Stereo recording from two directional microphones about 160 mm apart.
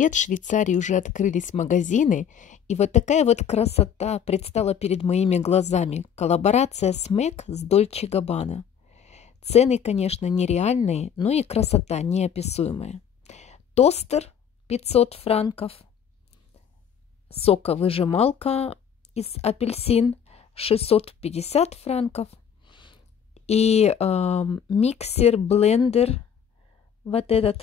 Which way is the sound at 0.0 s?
50° left (ahead or behind).